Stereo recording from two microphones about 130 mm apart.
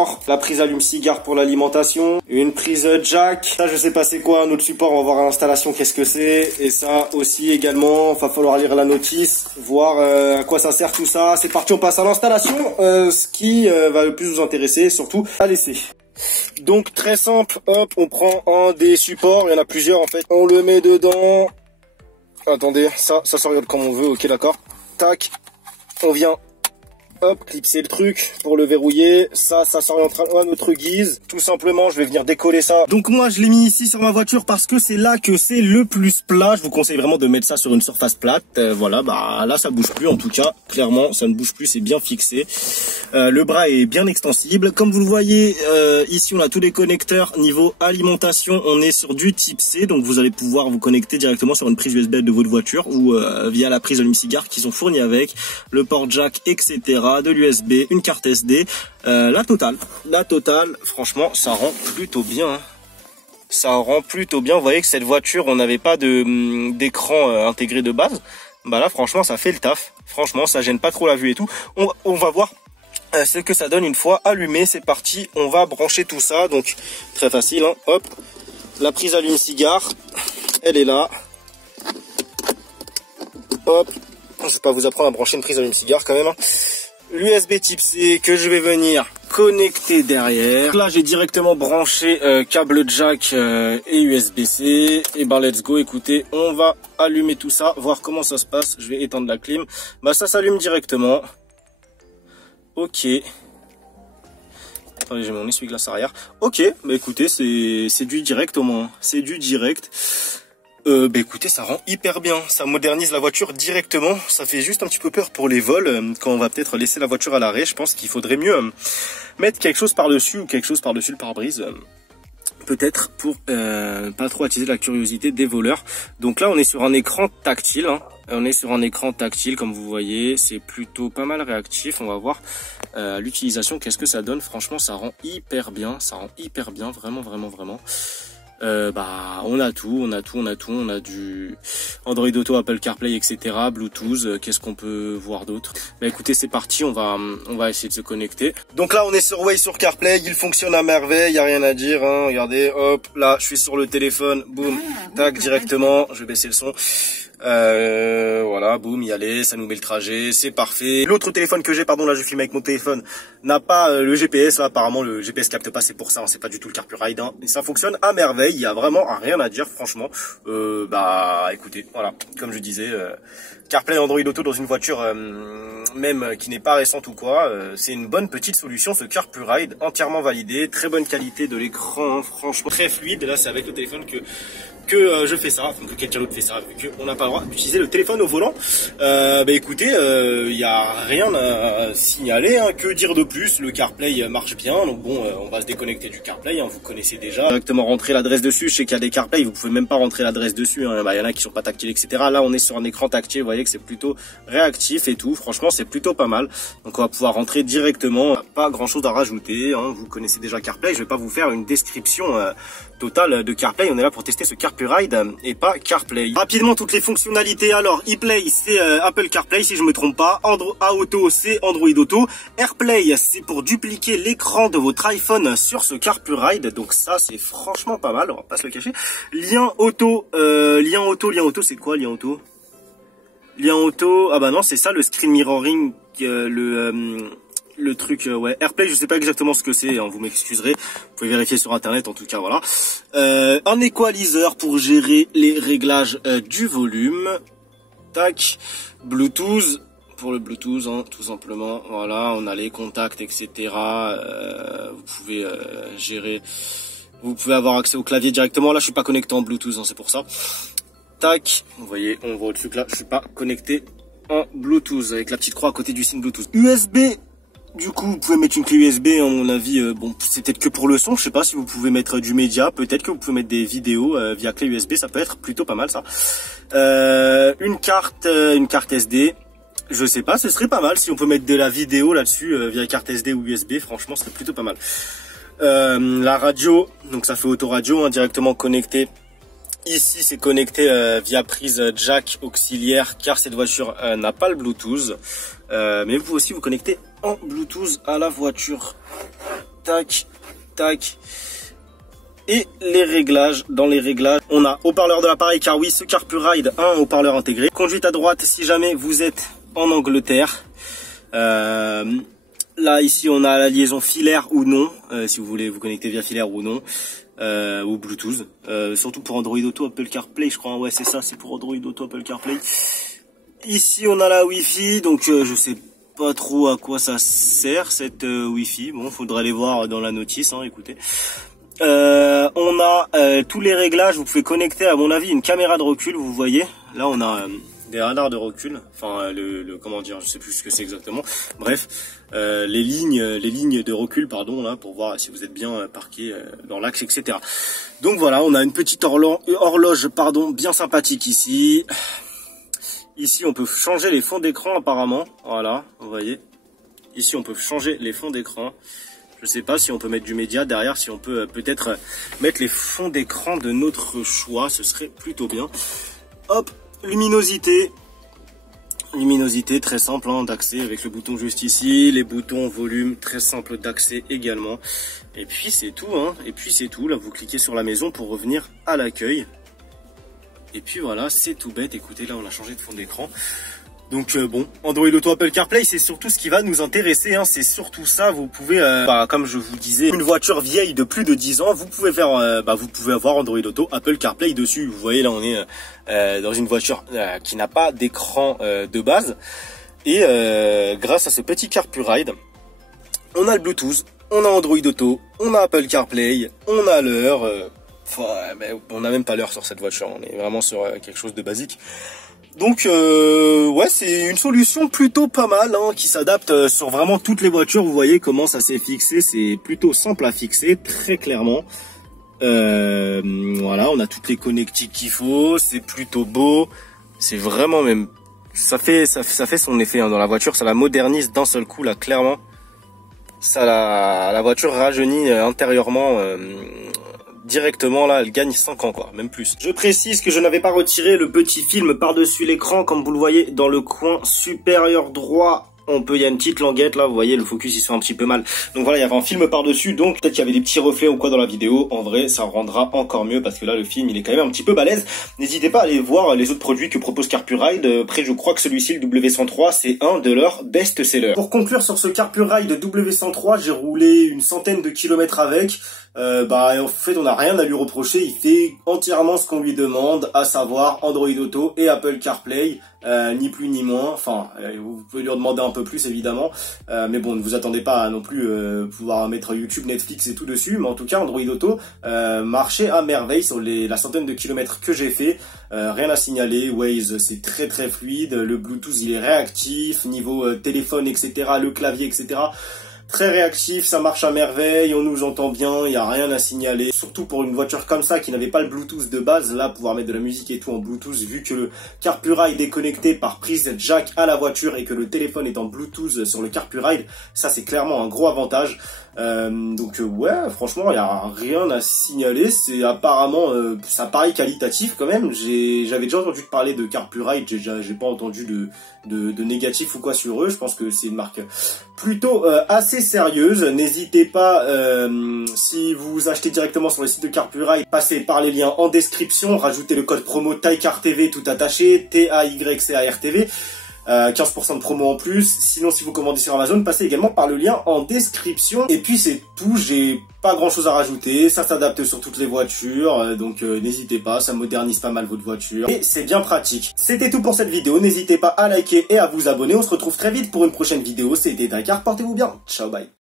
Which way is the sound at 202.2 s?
10° left (ahead or behind).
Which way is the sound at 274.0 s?
15° right (ahead or behind).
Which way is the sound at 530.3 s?
30° right (ahead or behind).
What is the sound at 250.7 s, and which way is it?
Speech, 35° right (ahead or behind).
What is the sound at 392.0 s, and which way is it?
Speech, centre (ahead or behind).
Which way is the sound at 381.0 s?
35° right (ahead or behind).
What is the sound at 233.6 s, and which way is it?
Speech, 15° right (ahead or behind).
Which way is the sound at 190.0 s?
60° right (ahead or behind).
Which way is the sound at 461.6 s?
30° right (ahead or behind).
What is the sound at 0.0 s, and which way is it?
Speech, 45° right (ahead or behind).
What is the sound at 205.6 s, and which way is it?
Speech, 10° left (ahead or behind).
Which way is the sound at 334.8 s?
10° right (ahead or behind).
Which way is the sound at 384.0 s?
35° right (ahead or behind).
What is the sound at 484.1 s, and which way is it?
Speech, 30° right (ahead or behind).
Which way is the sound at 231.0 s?
15° right (ahead or behind).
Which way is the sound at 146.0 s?
25° left (ahead or behind).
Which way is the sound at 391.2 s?
Centre (ahead or behind).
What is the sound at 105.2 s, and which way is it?
Speech, 15° left (ahead or behind).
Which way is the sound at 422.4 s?
25° left (ahead or behind).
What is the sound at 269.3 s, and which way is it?
Speech, centre (ahead or behind).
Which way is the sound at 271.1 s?
15° right (ahead or behind).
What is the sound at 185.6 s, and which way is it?
Speech, 60° right (ahead or behind).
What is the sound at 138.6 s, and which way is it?
Speech, 20° left (ahead or behind).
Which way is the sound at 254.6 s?
35° right (ahead or behind).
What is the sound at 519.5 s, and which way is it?
Speech, 30° right (ahead or behind).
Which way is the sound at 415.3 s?
Centre (ahead or behind).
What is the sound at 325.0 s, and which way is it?
Speech, 20° right (ahead or behind).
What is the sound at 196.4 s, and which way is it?
Speech, 90° right.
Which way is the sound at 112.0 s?
Centre (ahead or behind).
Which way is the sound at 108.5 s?
10° left (ahead or behind).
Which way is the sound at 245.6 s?
35° right (ahead or behind).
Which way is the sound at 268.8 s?
20° right (ahead or behind).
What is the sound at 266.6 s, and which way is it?
Speech, 30° right (ahead or behind).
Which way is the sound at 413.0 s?
5° left (ahead or behind).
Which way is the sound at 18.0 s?
90° right.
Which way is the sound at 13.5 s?
45° right (ahead or behind).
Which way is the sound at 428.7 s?
15° right (ahead or behind).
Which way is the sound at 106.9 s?
35° left (ahead or behind).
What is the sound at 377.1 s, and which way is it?
Speech, 30° right (ahead or behind).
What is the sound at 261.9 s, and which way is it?
Speech, 20° right (ahead or behind).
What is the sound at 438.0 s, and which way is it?
Speech, 5° right (ahead or behind).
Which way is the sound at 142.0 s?
25° left (ahead or behind).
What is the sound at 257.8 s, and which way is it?
Speech, 45° right (ahead or behind).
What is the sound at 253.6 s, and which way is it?
Speech, 45° right (ahead or behind).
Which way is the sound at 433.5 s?
10° right (ahead or behind).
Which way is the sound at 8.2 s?
50° right (ahead or behind).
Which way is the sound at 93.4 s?
15° left (ahead or behind).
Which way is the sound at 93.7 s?
30° left (ahead or behind).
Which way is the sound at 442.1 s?
35° left (ahead or behind).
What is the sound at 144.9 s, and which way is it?
A man's voice, centre (ahead or behind).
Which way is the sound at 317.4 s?
5° right (ahead or behind).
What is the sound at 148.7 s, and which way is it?
A man's voice, centre (ahead or behind).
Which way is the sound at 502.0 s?
35° right (ahead or behind).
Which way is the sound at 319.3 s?
5° right (ahead or behind).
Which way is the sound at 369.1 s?
30° right (ahead or behind).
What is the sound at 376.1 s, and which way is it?
Speech, 45° right (ahead or behind).